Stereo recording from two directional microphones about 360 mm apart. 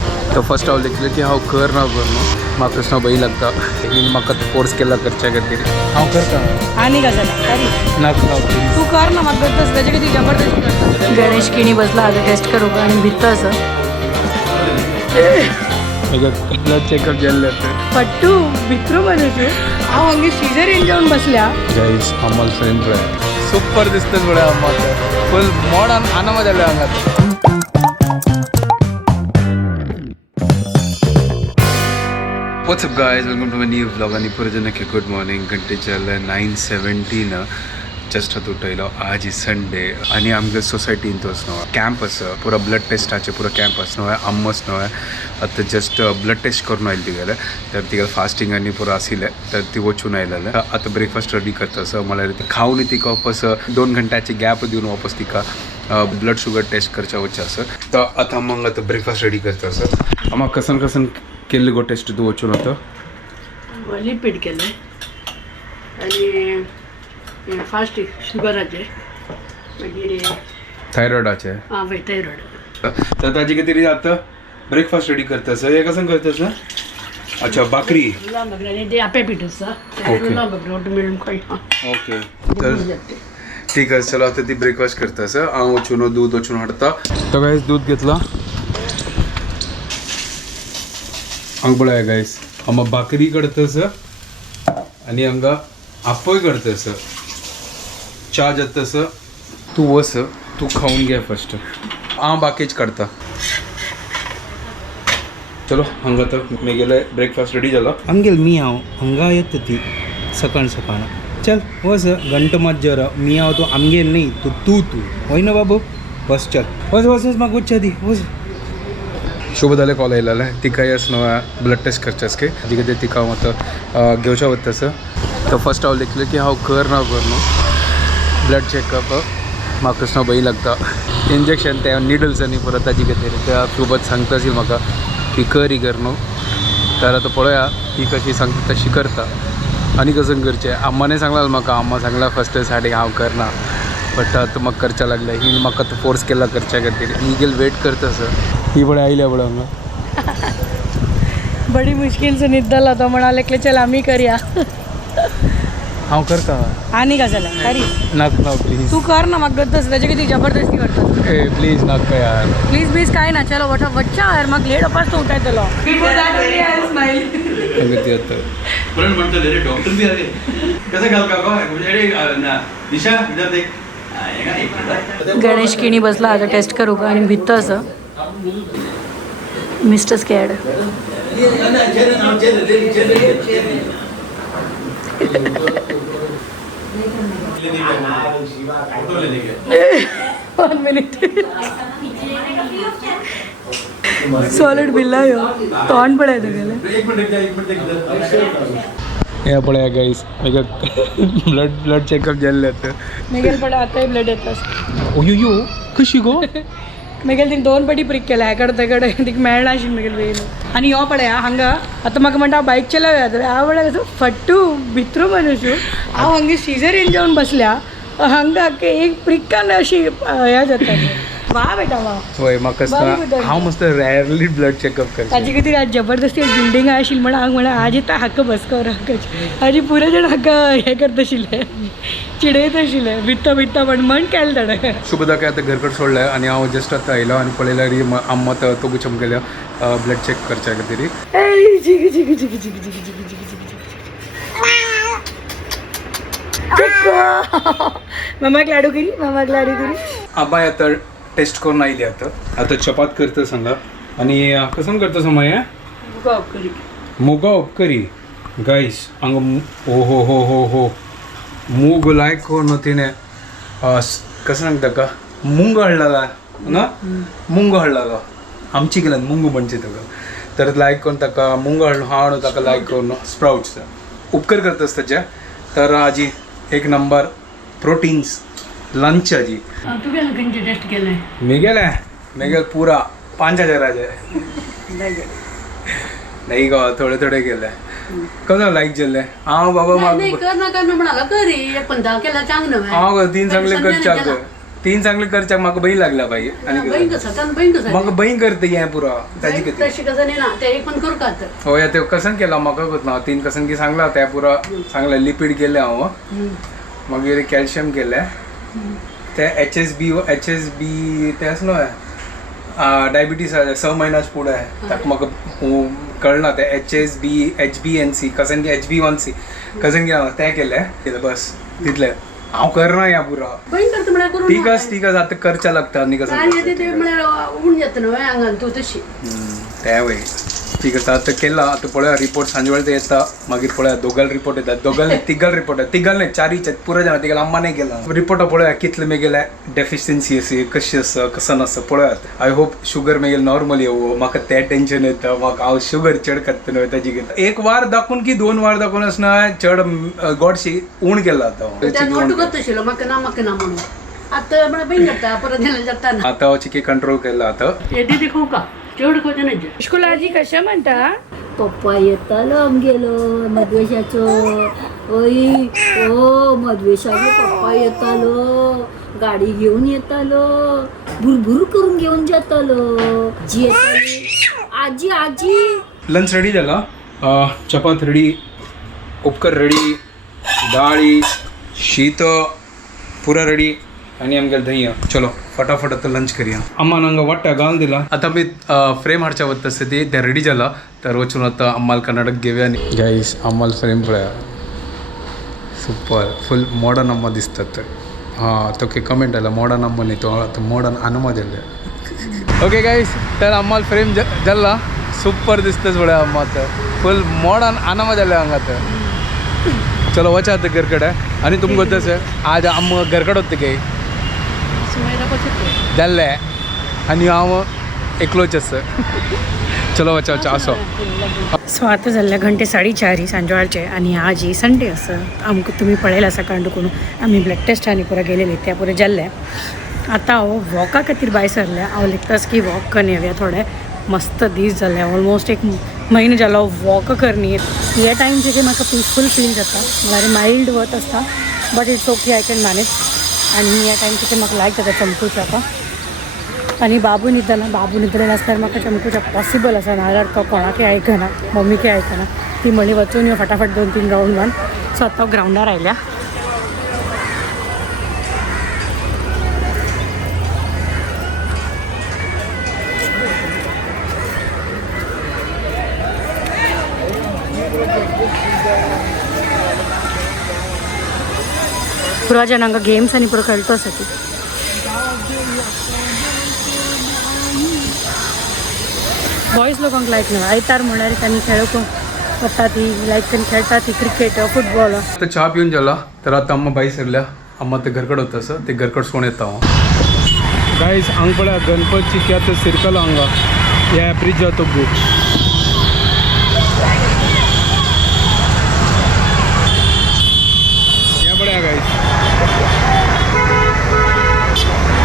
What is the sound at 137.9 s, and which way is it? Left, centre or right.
Speech, centre.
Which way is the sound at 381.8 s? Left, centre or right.
Centre.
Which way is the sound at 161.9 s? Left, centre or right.
Centre.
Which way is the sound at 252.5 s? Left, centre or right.
Centre.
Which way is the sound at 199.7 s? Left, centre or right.
Centre.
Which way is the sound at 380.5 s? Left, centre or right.
Centre.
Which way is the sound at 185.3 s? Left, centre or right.
Centre.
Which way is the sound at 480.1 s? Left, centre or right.
Centre.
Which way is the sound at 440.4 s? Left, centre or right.
Centre.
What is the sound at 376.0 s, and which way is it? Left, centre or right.
Speech, centre.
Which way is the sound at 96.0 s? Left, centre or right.
Centre.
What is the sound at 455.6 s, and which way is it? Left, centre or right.
Speech, centre.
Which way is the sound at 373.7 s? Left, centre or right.
Right.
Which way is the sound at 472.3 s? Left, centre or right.
Centre.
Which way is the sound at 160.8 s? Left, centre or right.
Centre.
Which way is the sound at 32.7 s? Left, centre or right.
Centre.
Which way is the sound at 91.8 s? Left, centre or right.
Centre.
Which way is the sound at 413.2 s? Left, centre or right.
Centre.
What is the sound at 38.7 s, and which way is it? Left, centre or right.
A man's voice, centre.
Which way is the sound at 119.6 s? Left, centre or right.
Centre.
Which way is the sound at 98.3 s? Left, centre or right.
Centre.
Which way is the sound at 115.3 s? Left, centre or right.
Centre.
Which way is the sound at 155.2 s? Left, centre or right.
Centre.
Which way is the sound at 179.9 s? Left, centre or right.
Centre.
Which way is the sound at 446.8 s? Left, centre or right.
Centre.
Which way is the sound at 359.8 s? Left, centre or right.
Right.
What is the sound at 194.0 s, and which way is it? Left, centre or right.
Speech, centre.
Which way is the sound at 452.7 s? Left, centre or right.
Centre.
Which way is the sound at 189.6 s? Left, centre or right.
Centre.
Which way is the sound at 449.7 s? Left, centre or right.
Centre.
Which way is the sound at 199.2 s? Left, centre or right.
Centre.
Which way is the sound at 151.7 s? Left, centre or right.
Centre.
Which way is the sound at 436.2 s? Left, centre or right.
Centre.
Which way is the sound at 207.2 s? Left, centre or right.
Centre.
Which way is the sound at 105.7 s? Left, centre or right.
Centre.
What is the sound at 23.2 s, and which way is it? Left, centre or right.
Music, centre.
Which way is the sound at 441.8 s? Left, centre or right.
Centre.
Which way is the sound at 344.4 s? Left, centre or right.
Centre.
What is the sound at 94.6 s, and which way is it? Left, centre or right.
Chopping, centre.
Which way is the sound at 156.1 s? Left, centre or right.
Centre.